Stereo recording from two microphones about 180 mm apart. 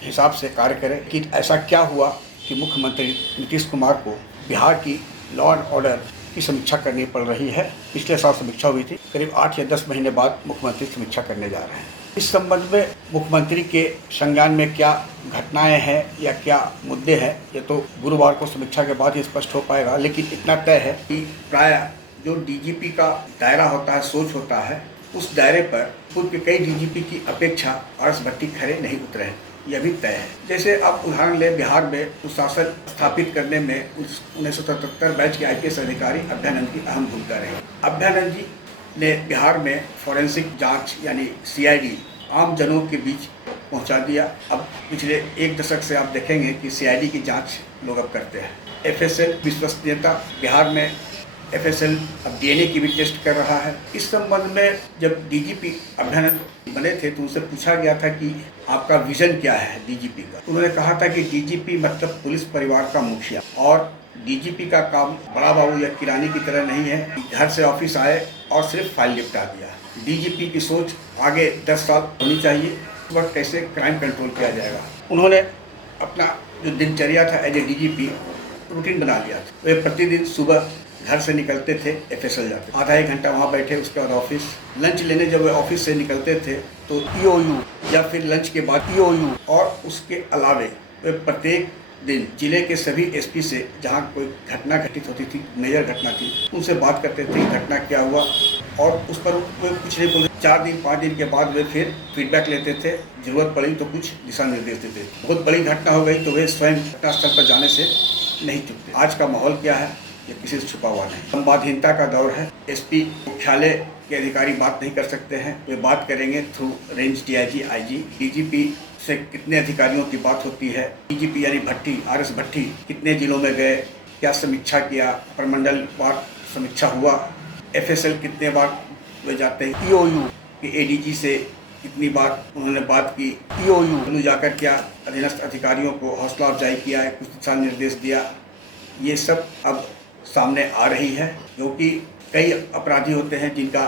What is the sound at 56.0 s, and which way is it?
Speech, 70° left (ahead or behind).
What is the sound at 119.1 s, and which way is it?
A man's voice, 70° left (ahead or behind).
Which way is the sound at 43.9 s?
70° left (ahead or behind).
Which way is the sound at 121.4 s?
70° left (ahead or behind).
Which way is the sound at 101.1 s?
70° left (ahead or behind).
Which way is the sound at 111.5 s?
70° left (ahead or behind).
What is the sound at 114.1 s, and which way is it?
A man's voice, 70° left (ahead or behind).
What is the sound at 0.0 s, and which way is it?
Speech, 40° left (ahead or behind).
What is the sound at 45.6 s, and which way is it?
Speech, 70° left (ahead or behind).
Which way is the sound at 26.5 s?
65° left (ahead or behind).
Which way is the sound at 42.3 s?
70° left (ahead or behind).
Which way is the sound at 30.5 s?
70° left (ahead or behind).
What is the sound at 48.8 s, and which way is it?
Speech, 70° left (ahead or behind).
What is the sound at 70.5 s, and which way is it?
Speech, 70° left (ahead or behind).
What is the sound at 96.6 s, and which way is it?
A man's voice, 70° left (ahead or behind).